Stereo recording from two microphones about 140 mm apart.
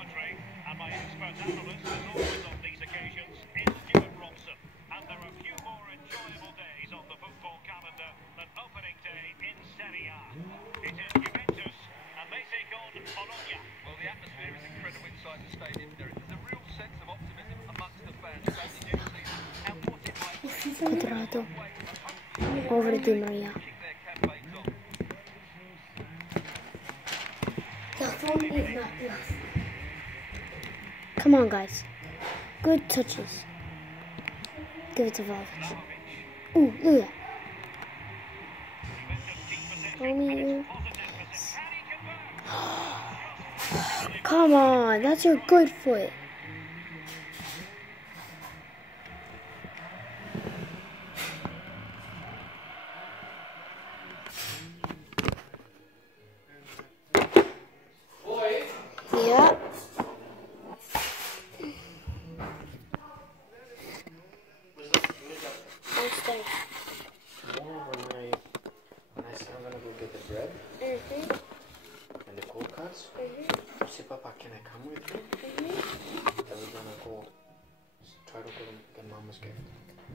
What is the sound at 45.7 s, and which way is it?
Speech, 10° right (ahead or behind).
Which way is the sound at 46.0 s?
10° right (ahead or behind).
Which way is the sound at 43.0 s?
15° right (ahead or behind).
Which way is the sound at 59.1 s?
35° left (ahead or behind).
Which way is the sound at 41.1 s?
10° right (ahead or behind).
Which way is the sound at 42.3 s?
15° left (ahead or behind).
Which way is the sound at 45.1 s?
15° left (ahead or behind).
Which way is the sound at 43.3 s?
Centre (ahead or behind).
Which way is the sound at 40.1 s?
10° right (ahead or behind).